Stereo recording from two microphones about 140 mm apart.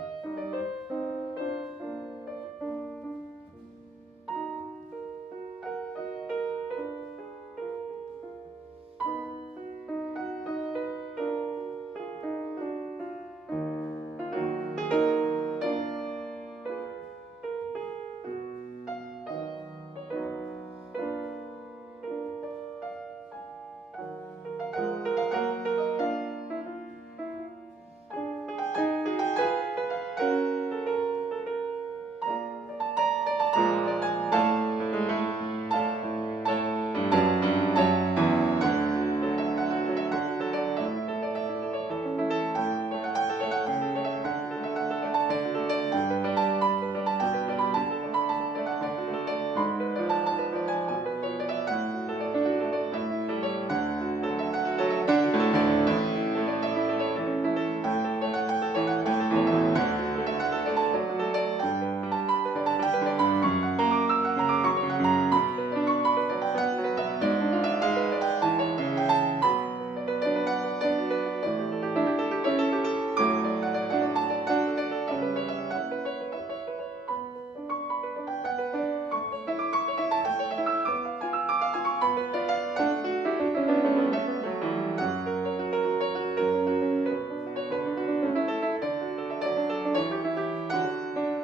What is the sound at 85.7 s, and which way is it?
Music, 5° left (ahead or behind).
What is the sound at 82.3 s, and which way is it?
Music, centre (ahead or behind).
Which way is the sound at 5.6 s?
5° left (ahead or behind).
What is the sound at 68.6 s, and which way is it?
Music, 5° left (ahead or behind).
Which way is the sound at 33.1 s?
Centre (ahead or behind).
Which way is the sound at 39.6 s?
Centre (ahead or behind).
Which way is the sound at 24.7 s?
5° left (ahead or behind).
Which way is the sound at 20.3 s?
5° left (ahead or behind).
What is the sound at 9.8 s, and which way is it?
Music, centre (ahead or behind).